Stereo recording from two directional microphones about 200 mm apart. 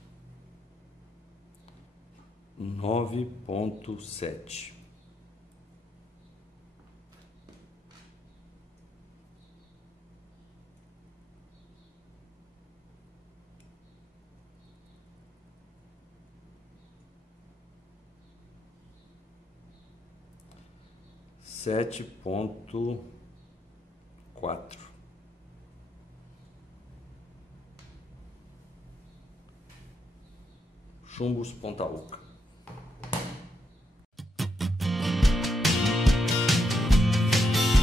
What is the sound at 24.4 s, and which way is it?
Speech, 35° left (ahead or behind).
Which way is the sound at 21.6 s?
35° left (ahead or behind).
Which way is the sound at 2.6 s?
30° left (ahead or behind).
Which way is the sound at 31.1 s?
35° left (ahead or behind).